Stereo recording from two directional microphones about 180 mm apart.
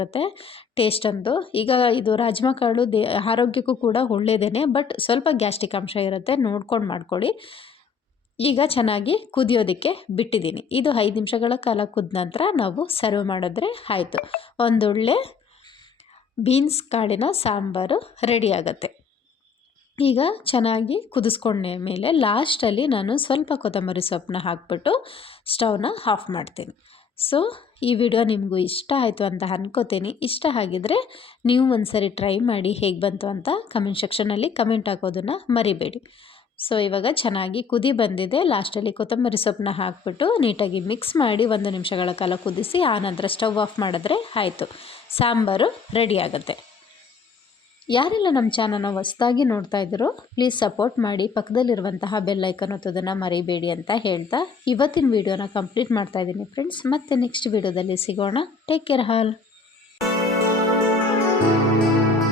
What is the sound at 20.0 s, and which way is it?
Speech, 30° left (ahead or behind).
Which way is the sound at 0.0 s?
35° left (ahead or behind).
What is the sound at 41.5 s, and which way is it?
A woman's voice, 30° left (ahead or behind).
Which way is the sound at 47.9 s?
25° left (ahead or behind).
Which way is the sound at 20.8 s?
30° left (ahead or behind).